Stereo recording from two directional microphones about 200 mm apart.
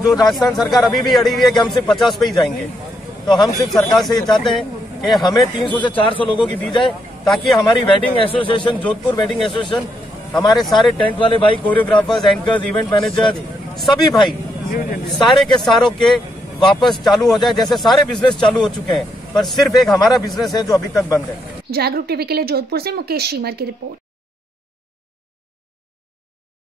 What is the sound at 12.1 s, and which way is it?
A man's voice, centre (ahead or behind).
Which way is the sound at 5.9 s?
25° left (ahead or behind).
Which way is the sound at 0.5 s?
Centre (ahead or behind).